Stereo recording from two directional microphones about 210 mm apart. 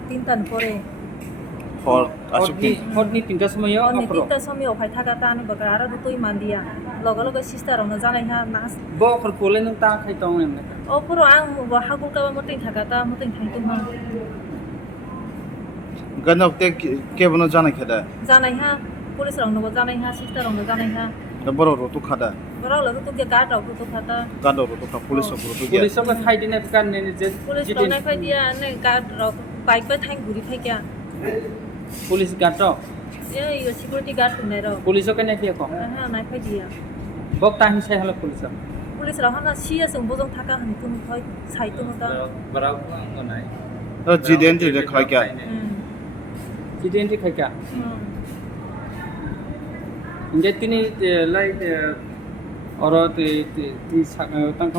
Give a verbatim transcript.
তিনটার পরে hor asuk hor ni tinta সময় hor ni tinta সময় ওখাই থাকা তান বকা আর দুই মান দিয়া লগা লগা সিস্টার অন জানাই হা নাস ব খর কোলে নং তা খাই তং এমনে ও পুরো আং ব হাগুল কা মতিং থাকা তা মতিং থাই তুমা ganok te ke bono janai khada janai ha police রং নব জানাই হা সিস্টার রং জানাই হা বড় রতো খাদা বড় লতো তো কে গাট রতো তো খাতা গাট রতো কা পুলিশ রতো কে পুলিশ কা খাই দিনে কান নে যে পুলিশ তো নাই খাই দিয়া নে গাট রত বাইক পে থাই ঘুরি থাই কে পুলিশ গাট এ ইও সিকিউরিটি গাট নে র পুলিশ কে নাই কে ক হ্যাঁ নাই খাই দিয়া বক তা হিসাই হলো পুলিশ পুলিশ রা হানা সিয়া সং বজং থাকা হানি তুন খাই ছাই তুন তা বড় আঙ্গ নাই ও জিদেন তে খাই কে জিদেন তে খাই কে Jadi ini like orang tu tu tu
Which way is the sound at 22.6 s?
30° left (ahead or behind).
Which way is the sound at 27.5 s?
35° left (ahead or behind).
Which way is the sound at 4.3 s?
30° left (ahead or behind).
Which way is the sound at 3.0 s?
20° right (ahead or behind).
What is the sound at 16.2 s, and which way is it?
Speech, 25° left (ahead or behind).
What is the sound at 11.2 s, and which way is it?
A woman's voice, 35° left (ahead or behind).